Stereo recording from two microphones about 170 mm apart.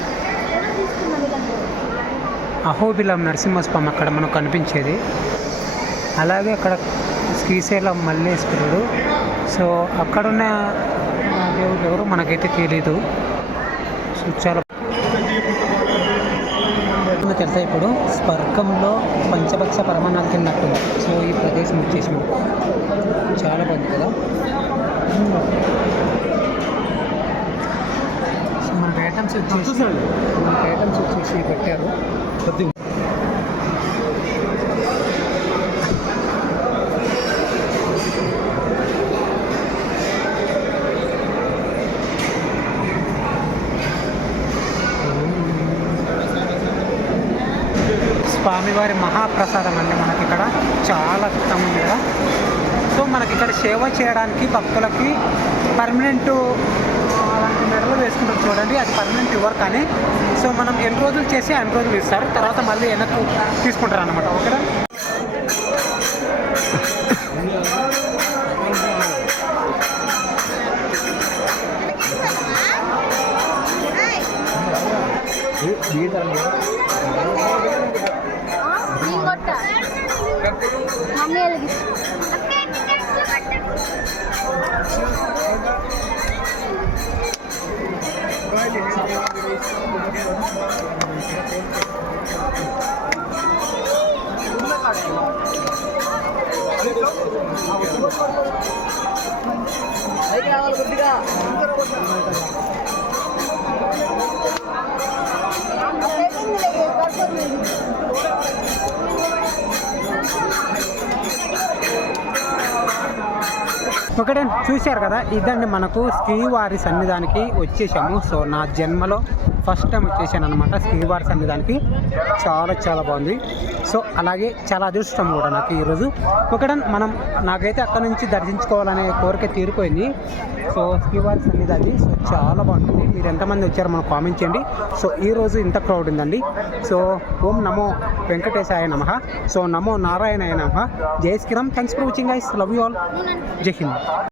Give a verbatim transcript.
అహోబిలం నరసింహస్వామి అక్కడ మనకు కనిపించేది. అలాగే అక్కడ శ్రీశైలం మల్లేశ్వరుడు. సో అక్కడున్న దేవుడు ఎవరు మనకైతే తెలీదు. సో చాలా తెలుసా ఇప్పుడు స్వర్గంలో పంచభక్ష పరమాన్నాలు తిన్నట్టుంది. సో ఈ ప్రదేశం వచ్చేసి చాలా బాగుంది కదా. సో మనకి ఐటమ్స్ వచ్చేసి మనకి ఐటమ్స్ వచ్చేసి పెట్టారు. స్వామివారి మహాప్రసాదం అండి మనకి ఇక్కడ చాలా అద్భుతంగా ఉంది కదా. సో మనకి ఇక్కడ సేవ చేయడానికి భక్తులకి పర్మనెంట్ అలాంటి మెడలు వేసుకుంటారు చూడండి, అది పర్మనెంట్ ఇవ్వరు. కానీ సో మనం ఎన్ని రోజులు చేసి అన్ని రోజులు ఇస్తారు, తర్వాత మళ్ళీ వెనక్కు తీసుకుంటారు అన్నమాట. ఓకేనా. ఒకటే చూశారు కదా, ఇదండి మనకు శ్రీవారి సన్నిధానికి వచ్చేసాము. సో నా జన్మలో ఫస్ట్ టైం వచ్చేసాను అనమాట శ్రీవారి సన్నిధానికి. చాలా చాలా బాగుంది. సో అలాగే చాలా అదృష్టం కూడా నాకు ఈరోజు. ఒకటే మనం నాకైతే అక్కడ నుంచి దర్శించుకోవాలనే కోరిక తీరిపోయింది. సో శ్రీవారి సన్నిధి సో చాలా బాగుంటుంది. మీరు ఎంతమంది వచ్చారో మనకు కామెంట్ చేయండి. సో ఈరోజు ఇంత క్రౌడ్ ఉందండి. సో ఓం నమో వెంకటేశాయ నమః. సో నమో నారాయణాయ నమః. జై Sriram. Thanks for watching guys. Love you all. జై హింద్.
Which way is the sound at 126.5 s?
Centre (ahead or behind).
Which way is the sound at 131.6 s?
20° left (ahead or behind).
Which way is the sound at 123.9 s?
20° left (ahead or behind).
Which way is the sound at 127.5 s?
15° left (ahead or behind).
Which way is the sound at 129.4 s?
5° left (ahead or behind).